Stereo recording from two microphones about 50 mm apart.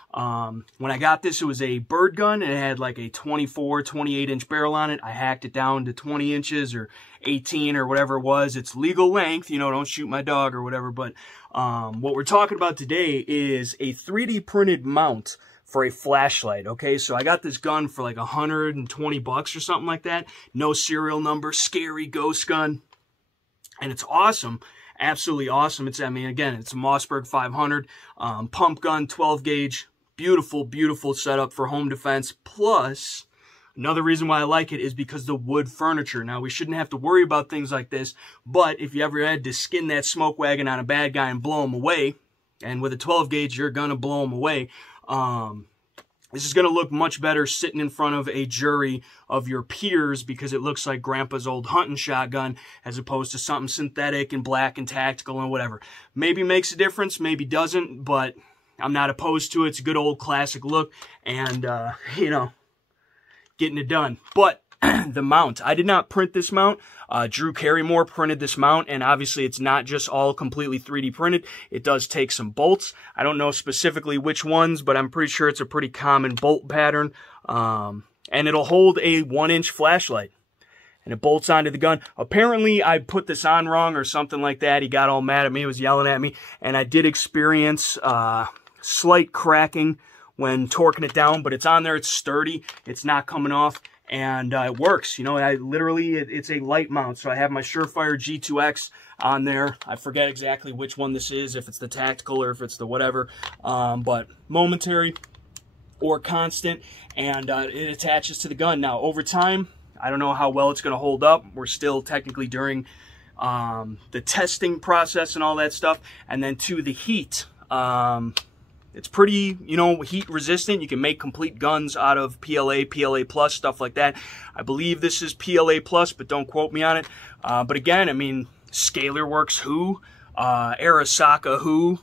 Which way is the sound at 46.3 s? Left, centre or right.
Centre.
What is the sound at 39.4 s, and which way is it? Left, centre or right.
Speech, centre.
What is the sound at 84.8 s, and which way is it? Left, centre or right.
Speech, right.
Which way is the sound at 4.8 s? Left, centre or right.
Left.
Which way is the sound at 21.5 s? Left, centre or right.
Centre.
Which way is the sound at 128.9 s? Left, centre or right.
Centre.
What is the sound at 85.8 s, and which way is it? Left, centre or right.
Speech, left.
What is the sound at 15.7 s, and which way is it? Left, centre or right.
Speech, right.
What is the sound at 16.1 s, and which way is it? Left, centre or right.
Speech, right.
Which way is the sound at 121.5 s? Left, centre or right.
Centre.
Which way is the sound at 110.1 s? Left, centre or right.
Right.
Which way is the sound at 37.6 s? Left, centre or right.
Right.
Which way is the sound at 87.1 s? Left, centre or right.
Left.